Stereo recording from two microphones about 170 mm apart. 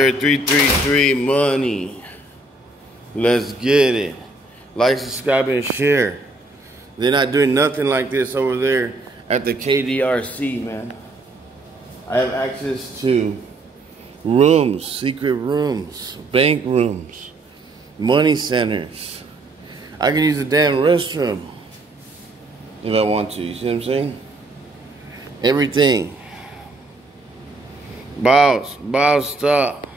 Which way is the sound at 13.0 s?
30° right (ahead or behind).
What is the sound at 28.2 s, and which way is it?
A man's voice, 5° right (ahead or behind).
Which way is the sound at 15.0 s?
30° right (ahead or behind).